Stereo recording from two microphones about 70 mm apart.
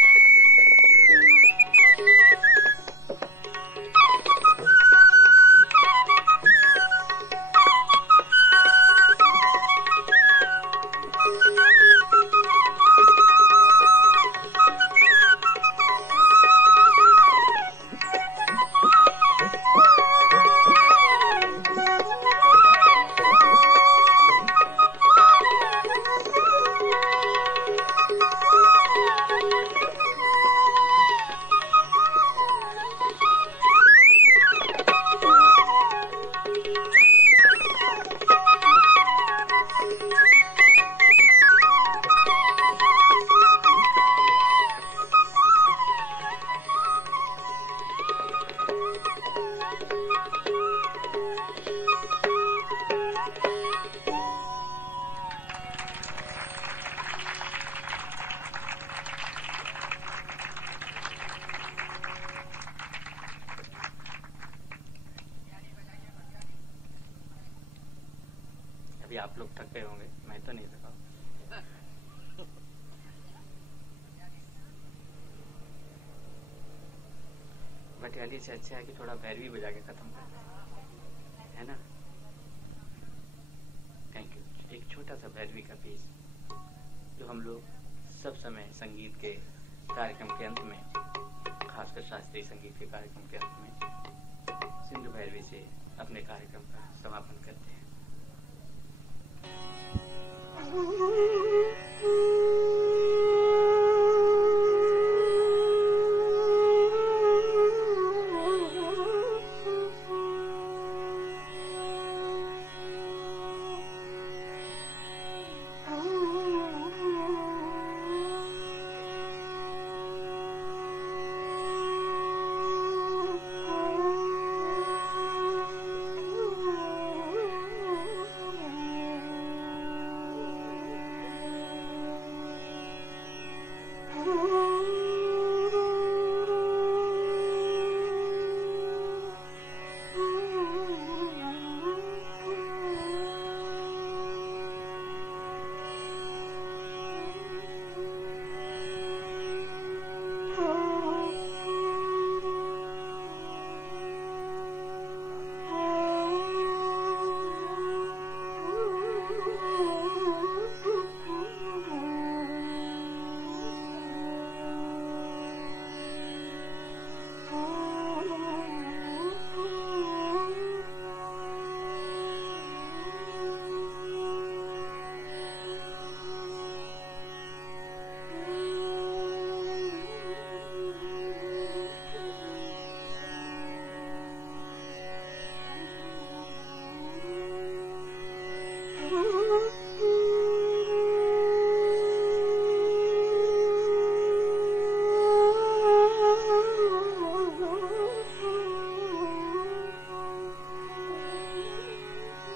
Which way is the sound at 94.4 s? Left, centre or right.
Right.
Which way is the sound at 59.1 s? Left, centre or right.
Centre.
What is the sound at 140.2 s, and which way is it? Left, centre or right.
Music, right.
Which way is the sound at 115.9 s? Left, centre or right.
Right.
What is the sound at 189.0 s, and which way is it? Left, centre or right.
Music, right.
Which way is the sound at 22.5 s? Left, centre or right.
Right.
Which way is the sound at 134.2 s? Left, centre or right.
Right.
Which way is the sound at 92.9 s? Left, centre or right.
Right.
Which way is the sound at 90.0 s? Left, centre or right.
Right.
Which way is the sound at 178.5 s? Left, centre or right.
Right.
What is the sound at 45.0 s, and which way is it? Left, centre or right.
Music, right.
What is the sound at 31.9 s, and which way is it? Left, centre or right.
Music, right.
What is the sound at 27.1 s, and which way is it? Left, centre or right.
Music, centre.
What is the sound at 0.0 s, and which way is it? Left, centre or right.
Music, right.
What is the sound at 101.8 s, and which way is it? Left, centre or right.
Music, right.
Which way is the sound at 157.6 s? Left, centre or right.
Right.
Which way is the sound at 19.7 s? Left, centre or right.
Right.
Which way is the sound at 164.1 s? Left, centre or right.
Right.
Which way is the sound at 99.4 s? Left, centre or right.
Right.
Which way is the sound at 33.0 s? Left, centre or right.
Right.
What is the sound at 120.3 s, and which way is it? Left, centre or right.
Music, right.